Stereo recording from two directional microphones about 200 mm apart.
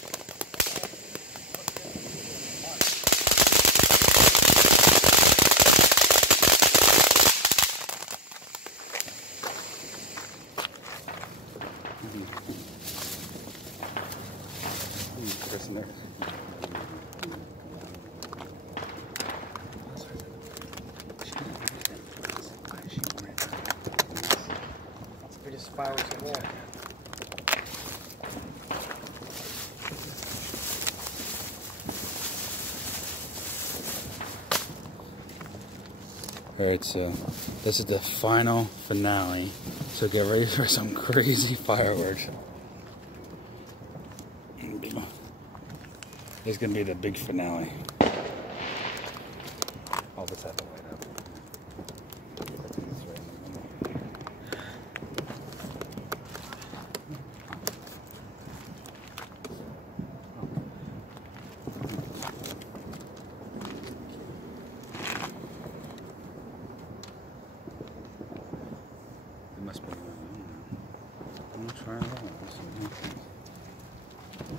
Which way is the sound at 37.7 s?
25° left (ahead or behind).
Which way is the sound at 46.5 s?
40° left (ahead or behind).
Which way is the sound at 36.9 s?
25° left (ahead or behind).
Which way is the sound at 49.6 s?
15° right (ahead or behind).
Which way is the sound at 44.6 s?
30° left (ahead or behind).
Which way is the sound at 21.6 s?
10° right (ahead or behind).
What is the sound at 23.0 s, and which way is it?
Clip-clop, 15° right (ahead or behind).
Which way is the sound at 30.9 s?
10° right (ahead or behind).